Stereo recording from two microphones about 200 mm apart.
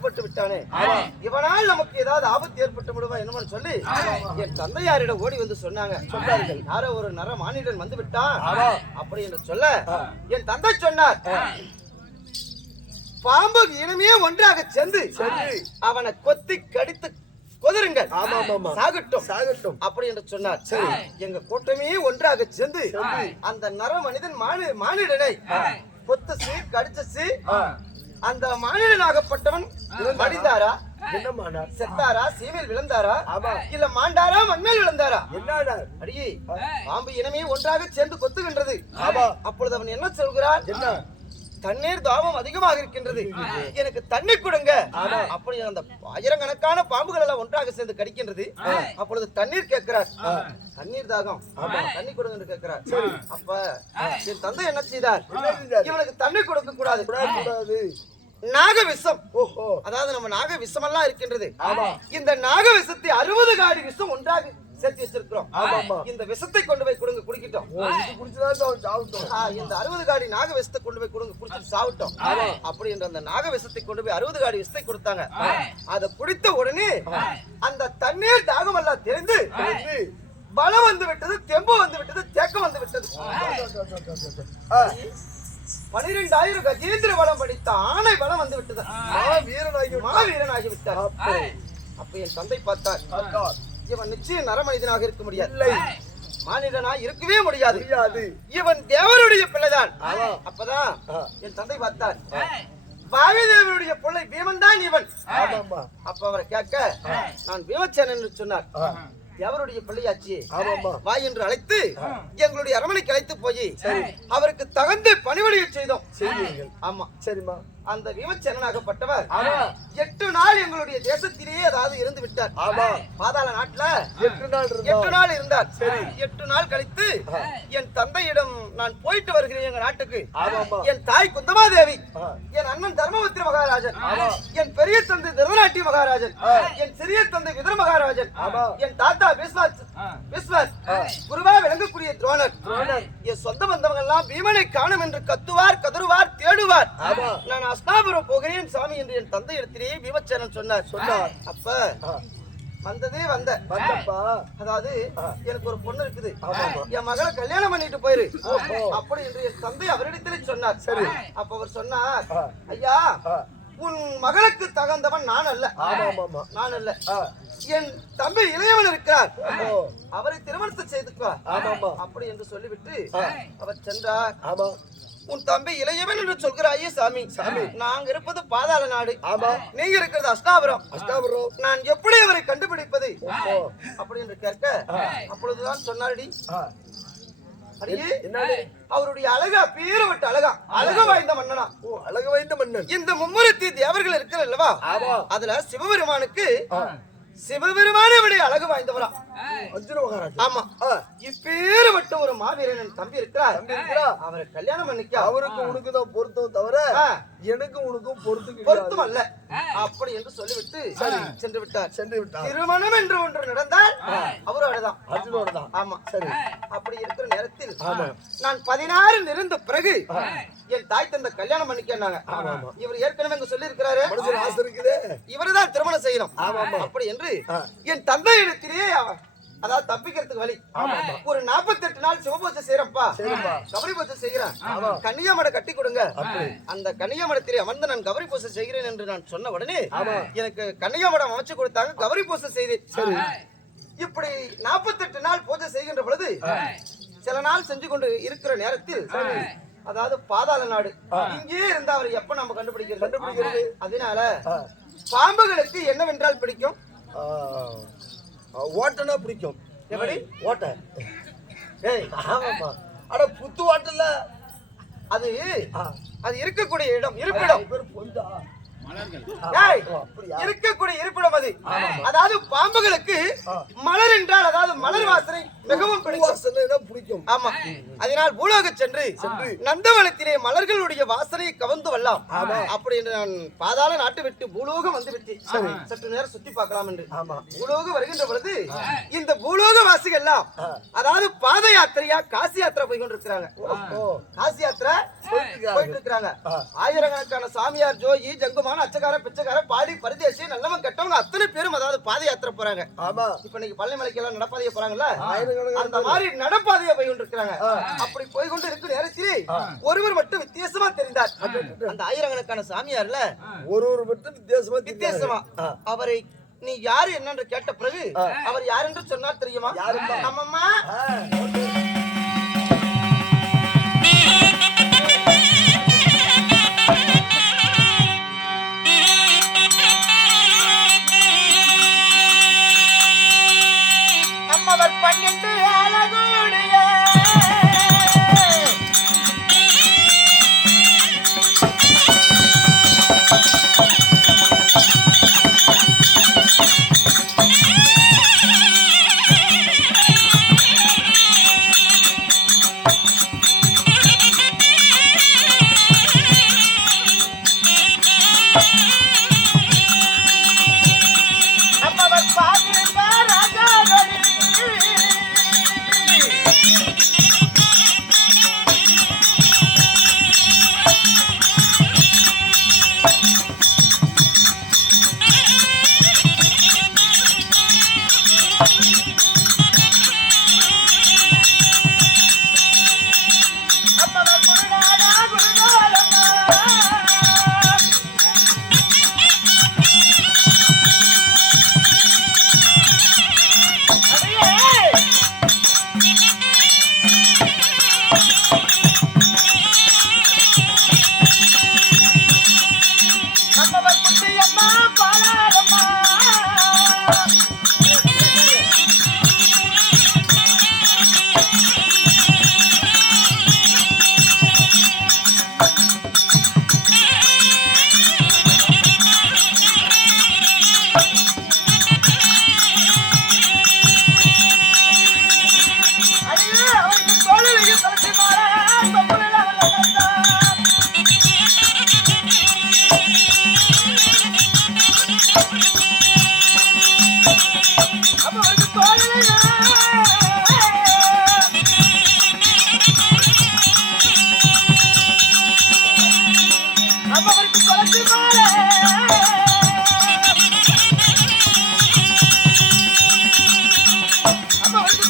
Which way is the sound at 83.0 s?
5° right (ahead or behind).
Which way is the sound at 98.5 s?
5° left (ahead or behind).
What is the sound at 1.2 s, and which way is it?
Speech, 15° left (ahead or behind).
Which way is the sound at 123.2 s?
15° left (ahead or behind).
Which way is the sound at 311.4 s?
Centre (ahead or behind).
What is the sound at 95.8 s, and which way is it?
Speech, centre (ahead or behind).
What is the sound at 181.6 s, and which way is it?
Speech, 10° left (ahead or behind).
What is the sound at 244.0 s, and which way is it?
Speech, 10° left (ahead or behind).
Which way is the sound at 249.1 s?
Centre (ahead or behind).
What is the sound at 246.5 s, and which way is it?
A woman's voice, centre (ahead or behind).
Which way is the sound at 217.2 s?
15° left (ahead or behind).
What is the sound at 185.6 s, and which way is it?
A man's voice, 5° right (ahead or behind).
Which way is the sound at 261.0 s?
40° left (ahead or behind).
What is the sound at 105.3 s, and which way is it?
A man's voice, 5° right (ahead or behind).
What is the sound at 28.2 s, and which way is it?
Speech, 5° left (ahead or behind).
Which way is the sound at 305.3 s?
15° left (ahead or behind).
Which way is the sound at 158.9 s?
15° right (ahead or behind).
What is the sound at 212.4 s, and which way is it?
A woman's voice, 15° left (ahead or behind).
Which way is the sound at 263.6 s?
5° right (ahead or behind).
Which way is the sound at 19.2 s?
10° right (ahead or behind).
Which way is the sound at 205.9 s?
15° left (ahead or behind).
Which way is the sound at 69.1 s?
5° left (ahead or behind).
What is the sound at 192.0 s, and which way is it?
A woman's voice, 10° left (ahead or behind).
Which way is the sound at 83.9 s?
20° right (ahead or behind).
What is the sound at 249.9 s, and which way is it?
A woman's voice, 15° right (ahead or behind).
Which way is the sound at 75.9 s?
10° left (ahead or behind).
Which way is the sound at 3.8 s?
Centre (ahead or behind).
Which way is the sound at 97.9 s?
10° right (ahead or behind).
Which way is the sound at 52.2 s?
15° left (ahead or behind).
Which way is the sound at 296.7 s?
10° left (ahead or behind).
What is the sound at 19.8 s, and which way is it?
Speech, 5° left (ahead or behind).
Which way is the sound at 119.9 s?
Centre (ahead or behind).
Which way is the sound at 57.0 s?
10° left (ahead or behind).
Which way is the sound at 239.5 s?
5° left (ahead or behind).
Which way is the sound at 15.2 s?
Centre (ahead or behind).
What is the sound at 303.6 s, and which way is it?
A man's voice, 5° right (ahead or behind).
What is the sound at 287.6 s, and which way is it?
A man's voice, 10° right (ahead or behind).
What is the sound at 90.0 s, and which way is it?
Speech, 15° right (ahead or behind).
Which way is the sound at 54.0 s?
Centre (ahead or behind).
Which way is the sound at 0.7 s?
5° right (ahead or behind).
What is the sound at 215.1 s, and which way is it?
Speech, centre (ahead or behind).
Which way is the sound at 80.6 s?
15° left (ahead or behind).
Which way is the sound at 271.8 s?
Centre (ahead or behind).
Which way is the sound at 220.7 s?
10° right (ahead or behind).